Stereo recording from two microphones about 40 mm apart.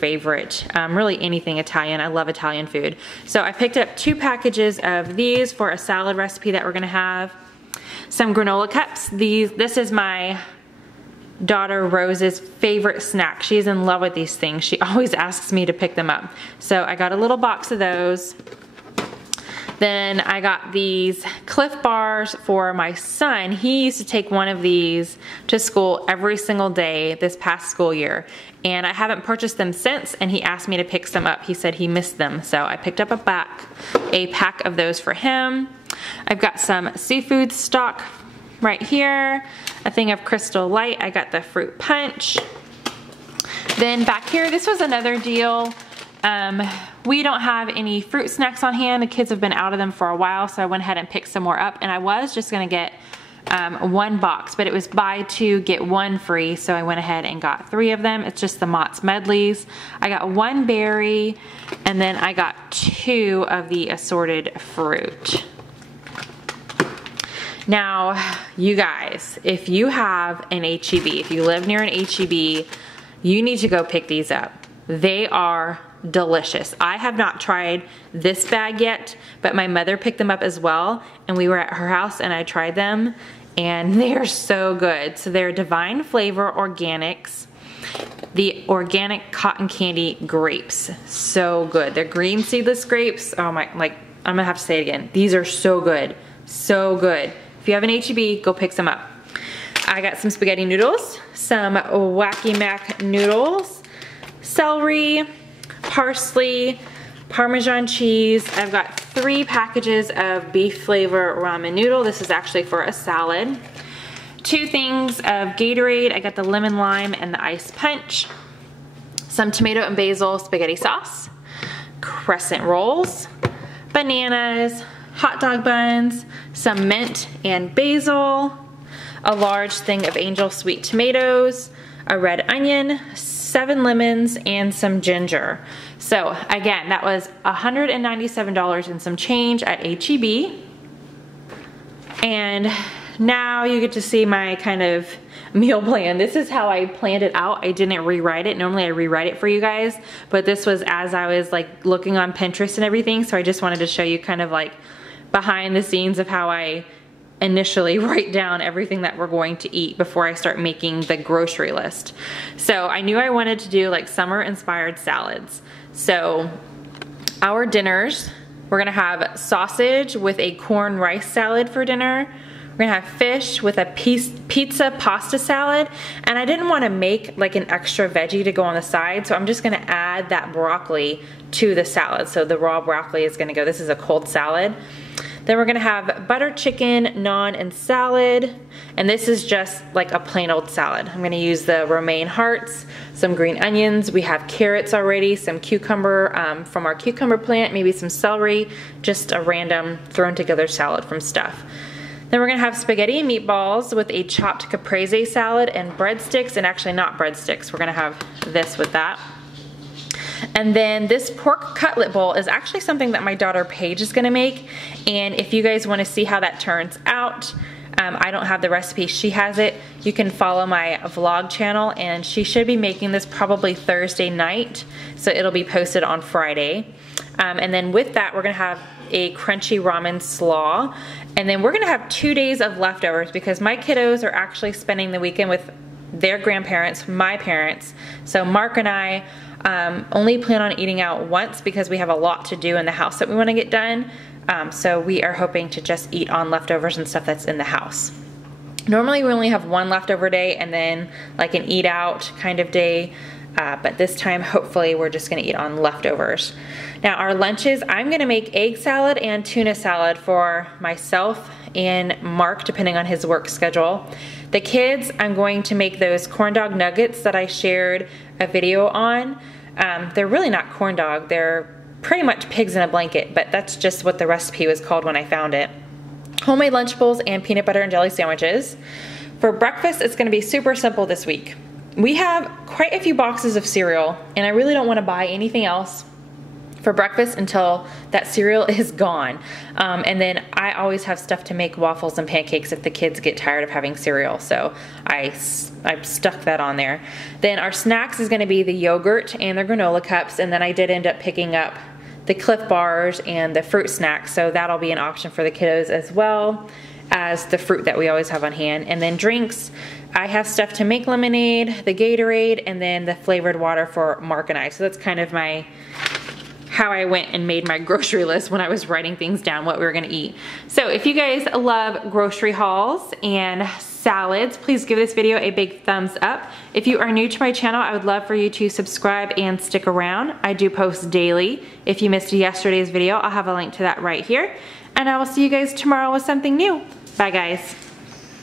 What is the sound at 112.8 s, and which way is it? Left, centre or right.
A woman's voice, centre.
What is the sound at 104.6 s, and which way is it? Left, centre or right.
A woman's voice, centre.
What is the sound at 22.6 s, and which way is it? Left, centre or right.
A woman's voice, right.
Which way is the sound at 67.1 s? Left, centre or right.
Right.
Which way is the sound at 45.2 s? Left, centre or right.
Right.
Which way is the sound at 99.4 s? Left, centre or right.
Centre.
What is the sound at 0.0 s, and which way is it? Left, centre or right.
A woman's voice, centre.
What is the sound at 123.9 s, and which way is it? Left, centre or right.
A woman's voice, right.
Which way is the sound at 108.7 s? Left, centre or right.
Centre.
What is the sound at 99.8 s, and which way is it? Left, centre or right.
A woman's voice, centre.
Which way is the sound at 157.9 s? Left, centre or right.
Right.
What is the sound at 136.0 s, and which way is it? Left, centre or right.
A woman's voice, centre.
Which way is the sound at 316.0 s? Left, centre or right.
Centre.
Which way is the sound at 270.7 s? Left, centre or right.
Centre.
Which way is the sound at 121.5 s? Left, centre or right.
Centre.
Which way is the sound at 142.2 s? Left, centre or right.
Centre.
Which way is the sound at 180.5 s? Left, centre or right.
Centre.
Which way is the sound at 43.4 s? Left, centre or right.
Right.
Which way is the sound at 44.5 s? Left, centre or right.
Right.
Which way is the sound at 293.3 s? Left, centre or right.
Centre.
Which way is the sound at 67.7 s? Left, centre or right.
Right.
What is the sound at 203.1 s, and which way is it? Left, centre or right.
A woman's voice, centre.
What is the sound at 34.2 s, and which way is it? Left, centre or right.
A woman's voice, centre.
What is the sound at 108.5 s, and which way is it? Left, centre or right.
Chopping, centre.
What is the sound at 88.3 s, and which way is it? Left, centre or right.
Speech, centre.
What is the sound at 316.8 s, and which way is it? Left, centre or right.
A woman's voice, centre.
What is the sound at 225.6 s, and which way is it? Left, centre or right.
Speech, centre.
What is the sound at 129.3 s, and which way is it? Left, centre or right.
A woman's voice, centre.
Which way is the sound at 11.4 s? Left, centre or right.
Right.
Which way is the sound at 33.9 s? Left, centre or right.
Centre.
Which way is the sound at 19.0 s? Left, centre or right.
Centre.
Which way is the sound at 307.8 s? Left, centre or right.
Centre.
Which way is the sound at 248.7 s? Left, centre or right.
Centre.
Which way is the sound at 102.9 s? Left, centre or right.
Centre.